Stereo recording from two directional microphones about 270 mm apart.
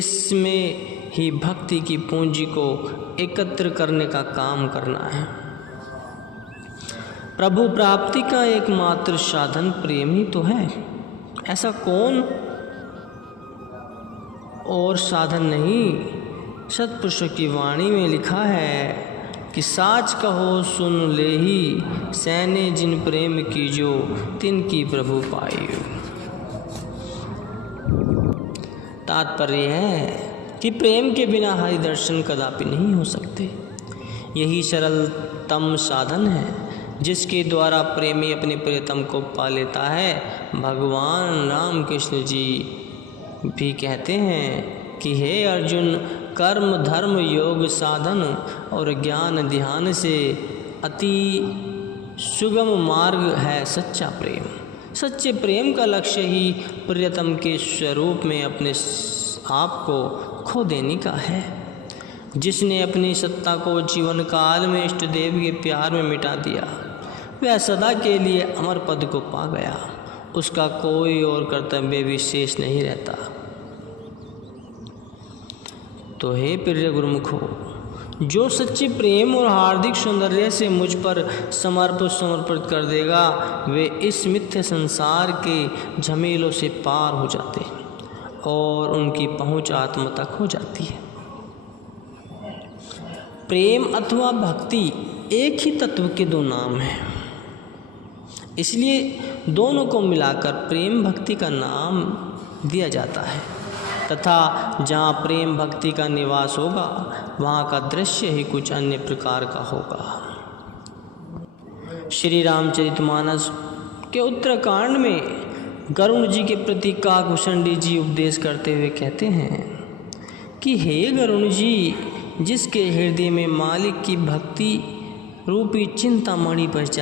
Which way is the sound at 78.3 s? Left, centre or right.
Left.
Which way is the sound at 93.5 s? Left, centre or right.
Left.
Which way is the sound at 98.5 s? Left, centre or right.
Left.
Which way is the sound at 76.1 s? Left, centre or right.
Left.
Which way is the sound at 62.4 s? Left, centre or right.
Left.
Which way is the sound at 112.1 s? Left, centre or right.
Left.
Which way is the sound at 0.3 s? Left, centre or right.
Left.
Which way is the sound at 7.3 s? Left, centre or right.
Left.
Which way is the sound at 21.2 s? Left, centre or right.
Left.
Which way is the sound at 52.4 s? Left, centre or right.
Left.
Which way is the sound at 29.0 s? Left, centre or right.
Left.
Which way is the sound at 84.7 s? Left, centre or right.
Left.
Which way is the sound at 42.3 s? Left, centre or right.
Left.